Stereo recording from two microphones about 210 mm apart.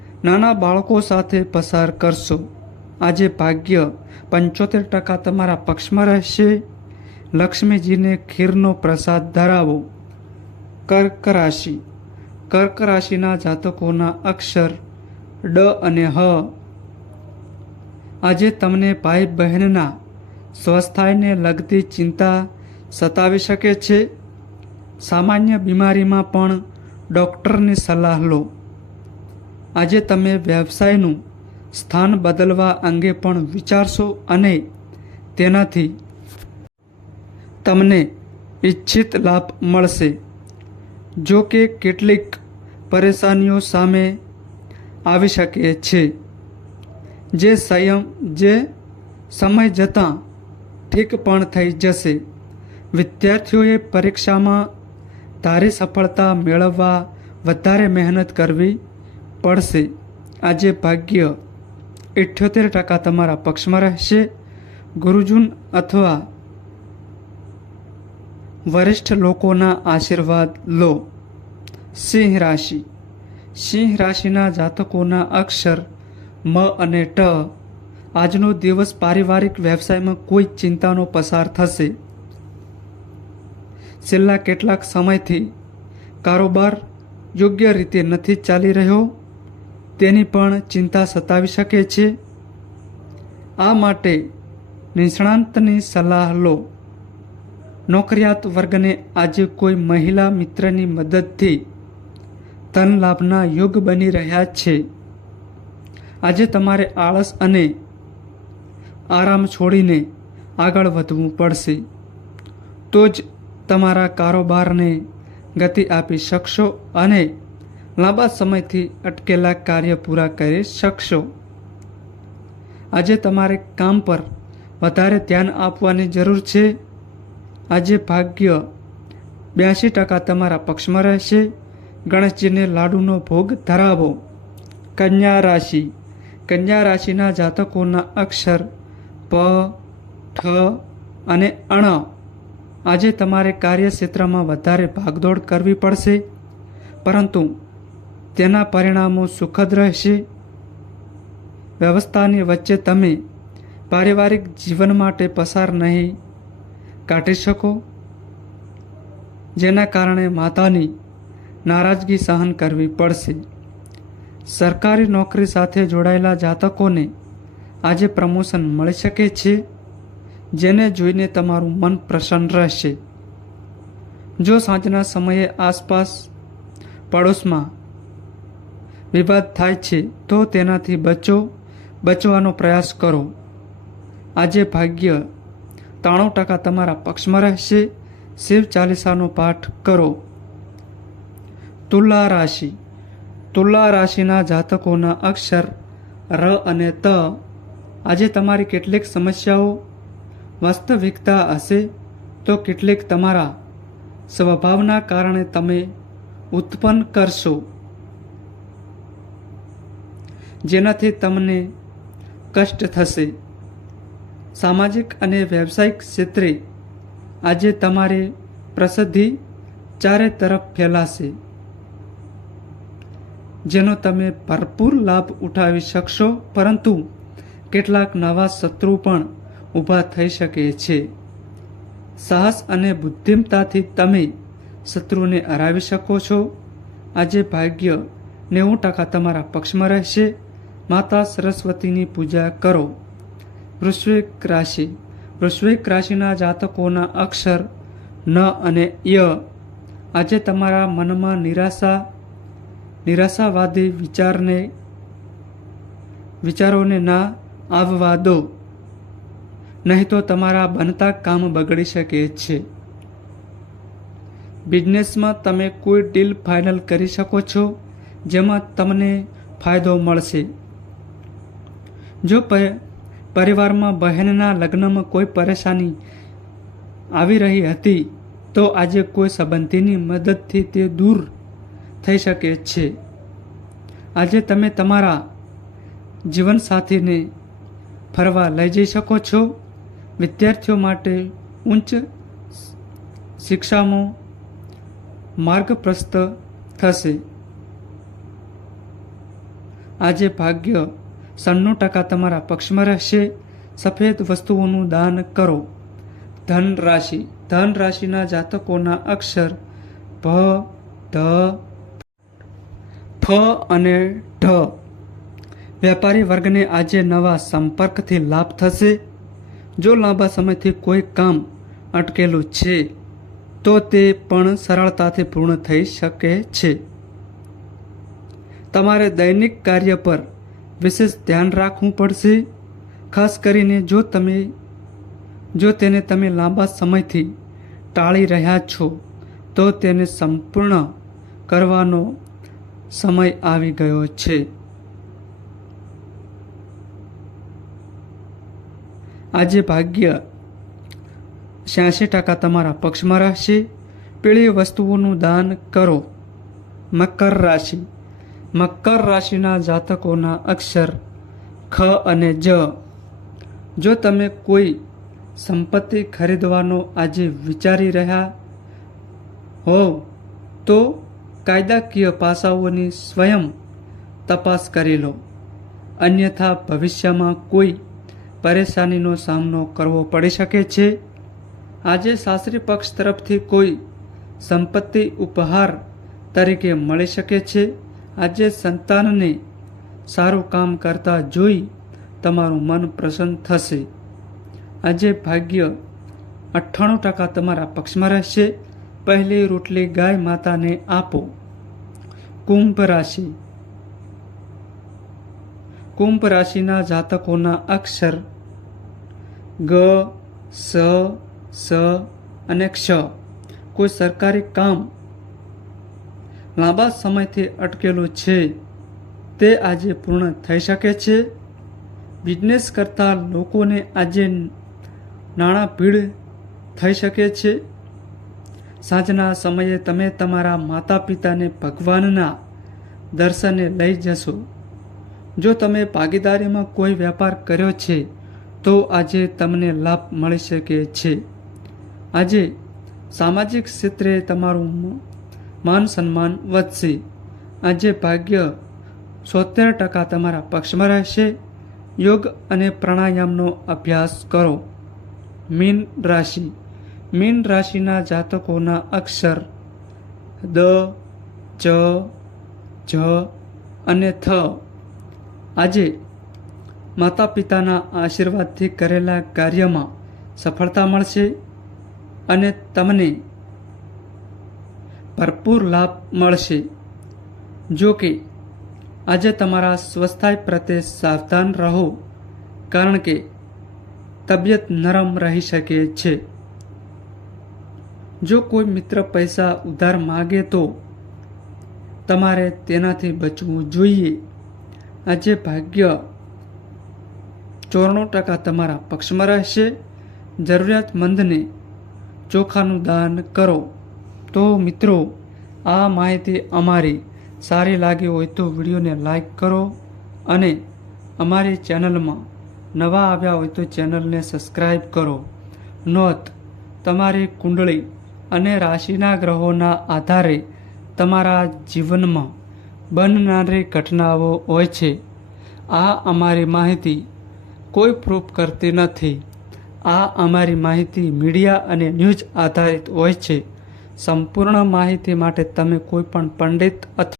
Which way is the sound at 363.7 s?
50° left (ahead or behind).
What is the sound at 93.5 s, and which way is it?
A man's voice, 55° left (ahead or behind).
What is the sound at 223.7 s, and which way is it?
Speech, 50° left (ahead or behind).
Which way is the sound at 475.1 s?
50° left (ahead or behind).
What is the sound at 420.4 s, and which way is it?
Speech, 50° left (ahead or behind).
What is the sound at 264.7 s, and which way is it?
Speech, 50° left (ahead or behind).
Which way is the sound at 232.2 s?
50° left (ahead or behind).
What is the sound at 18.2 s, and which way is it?
Speech, 50° left (ahead or behind).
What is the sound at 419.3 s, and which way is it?
Speech, 50° left (ahead or behind).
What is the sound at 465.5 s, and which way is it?
Speech, 50° left (ahead or behind).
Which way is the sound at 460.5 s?
50° left (ahead or behind).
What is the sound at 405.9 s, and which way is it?
Speech, 50° left (ahead or behind).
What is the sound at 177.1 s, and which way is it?
Speech, 55° left (ahead or behind).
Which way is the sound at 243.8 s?
50° left (ahead or behind).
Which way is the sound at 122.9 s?
55° left (ahead or behind).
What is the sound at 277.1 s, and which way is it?
Speech, 50° left (ahead or behind).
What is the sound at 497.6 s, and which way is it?
A man's voice, 50° left (ahead or behind).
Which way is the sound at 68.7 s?
50° left (ahead or behind).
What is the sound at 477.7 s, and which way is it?
Speech, 50° left (ahead or behind).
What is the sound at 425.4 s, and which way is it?
A man's voice, 55° left (ahead or behind).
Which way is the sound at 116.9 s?
55° left (ahead or behind).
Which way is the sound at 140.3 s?
55° left (ahead or behind).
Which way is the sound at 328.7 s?
50° left (ahead or behind).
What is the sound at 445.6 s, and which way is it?
Speech, 50° left (ahead or behind).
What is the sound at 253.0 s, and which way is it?
Speech, 50° left (ahead or behind).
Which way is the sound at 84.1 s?
50° left (ahead or behind).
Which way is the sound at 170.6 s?
55° left (ahead or behind).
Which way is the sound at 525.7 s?
50° left (ahead or behind).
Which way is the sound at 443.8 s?
50° left (ahead or behind).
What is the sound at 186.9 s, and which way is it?
Speech, 50° left (ahead or behind).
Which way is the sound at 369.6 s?
50° left (ahead or behind).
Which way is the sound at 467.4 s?
50° left (ahead or behind).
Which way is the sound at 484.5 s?
50° left (ahead or behind).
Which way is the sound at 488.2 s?
50° left (ahead or behind).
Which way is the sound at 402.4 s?
50° left (ahead or behind).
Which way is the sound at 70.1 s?
50° left (ahead or behind).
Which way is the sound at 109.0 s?
50° left (ahead or behind).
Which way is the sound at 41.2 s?
50° left (ahead or behind).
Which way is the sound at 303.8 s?
50° left (ahead or behind).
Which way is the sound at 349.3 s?
50° left (ahead or behind).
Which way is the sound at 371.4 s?
50° left (ahead or behind).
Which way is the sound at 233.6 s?
50° left (ahead or behind).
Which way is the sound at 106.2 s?
50° left (ahead or behind).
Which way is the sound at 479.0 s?
50° left (ahead or behind).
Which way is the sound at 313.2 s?
50° left (ahead or behind).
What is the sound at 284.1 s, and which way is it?
Speech, 50° left (ahead or behind).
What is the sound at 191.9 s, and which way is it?
Speech, 50° left (ahead or behind).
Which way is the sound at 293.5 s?
50° left (ahead or behind).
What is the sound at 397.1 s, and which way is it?
Speech, 50° left (ahead or behind).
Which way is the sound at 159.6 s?
50° left (ahead or behind).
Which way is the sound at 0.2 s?
50° left (ahead or behind).